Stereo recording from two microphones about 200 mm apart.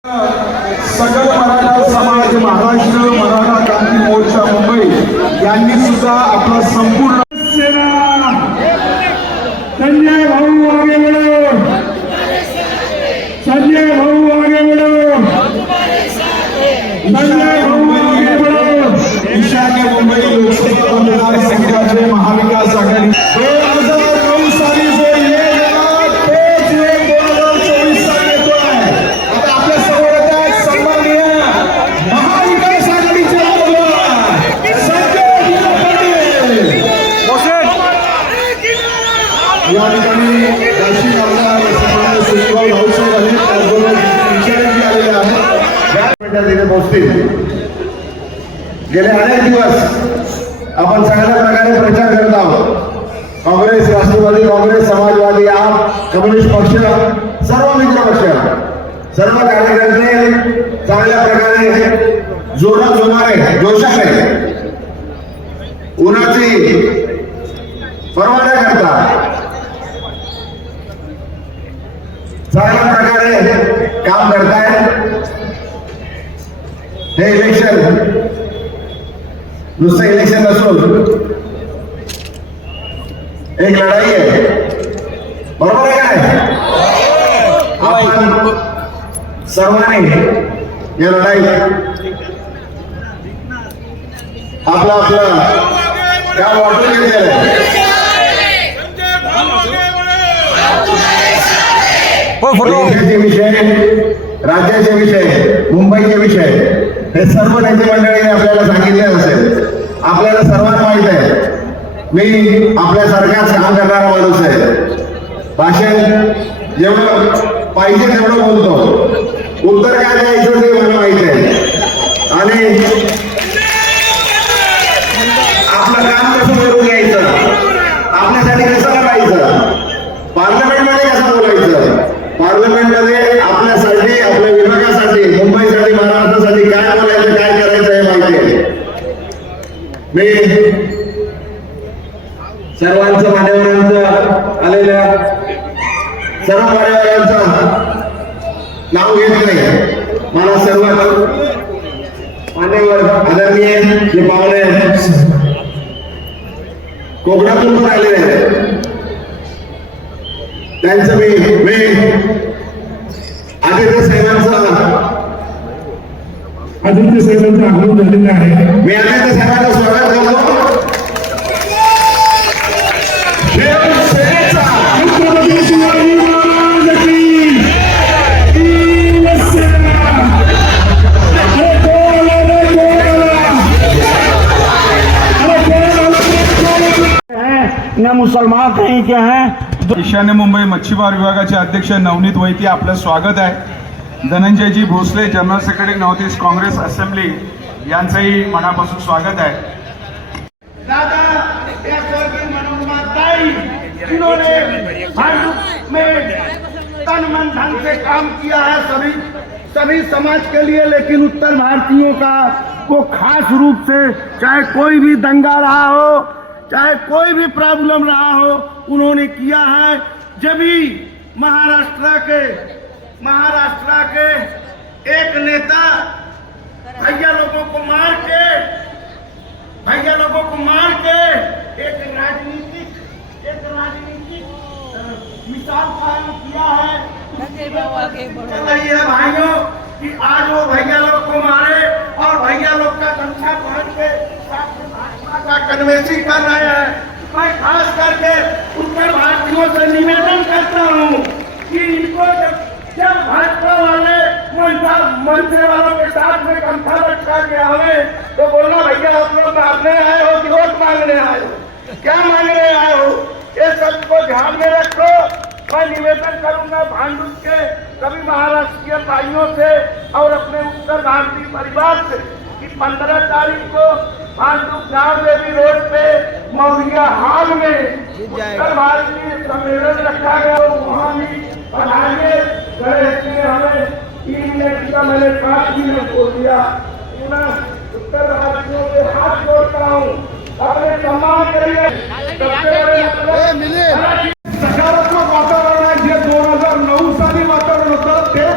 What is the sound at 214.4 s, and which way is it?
A man's voice, 10° right (ahead or behind).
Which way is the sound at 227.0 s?
45° left (ahead or behind).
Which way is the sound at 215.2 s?
20° left (ahead or behind).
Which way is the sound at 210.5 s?
60° right (ahead or behind).